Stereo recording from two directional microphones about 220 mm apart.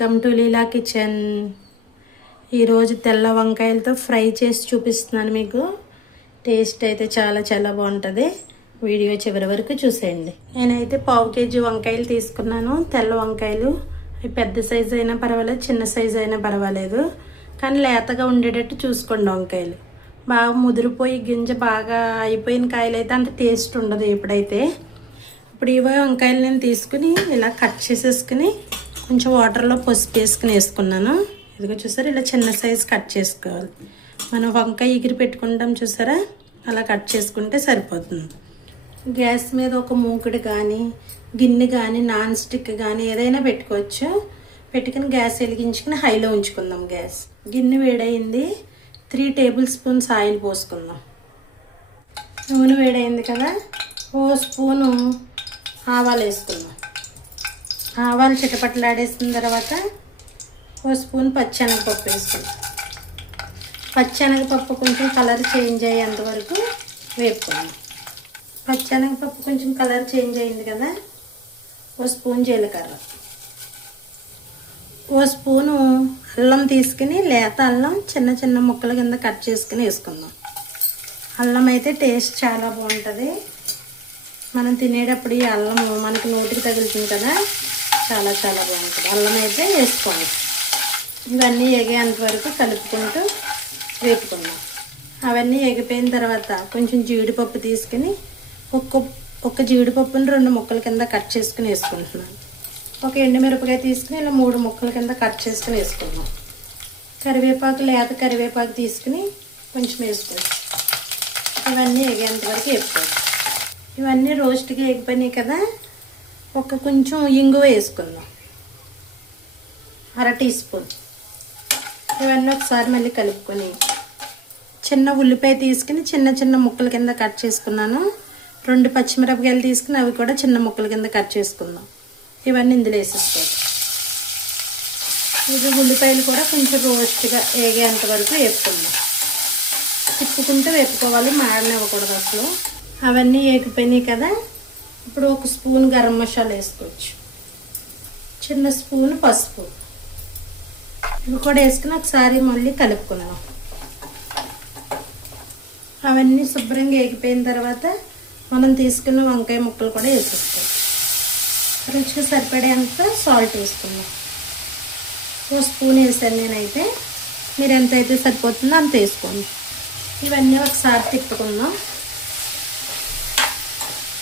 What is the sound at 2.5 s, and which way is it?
A woman's voice, 45° left (ahead or behind).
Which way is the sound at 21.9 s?
5° right (ahead or behind).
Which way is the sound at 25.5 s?
35° right (ahead or behind).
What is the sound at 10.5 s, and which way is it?
A woman's voice, 15° right (ahead or behind).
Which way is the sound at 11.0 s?
Centre (ahead or behind).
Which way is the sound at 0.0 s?
50° left (ahead or behind).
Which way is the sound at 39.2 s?
50° right (ahead or behind).